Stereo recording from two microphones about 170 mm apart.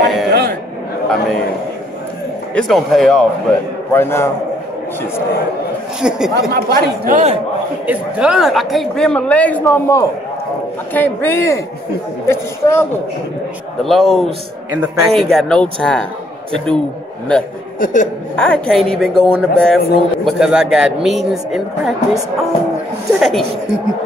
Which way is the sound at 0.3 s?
80° right.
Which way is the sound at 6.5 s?
70° right (ahead or behind).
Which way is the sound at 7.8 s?
10° right (ahead or behind).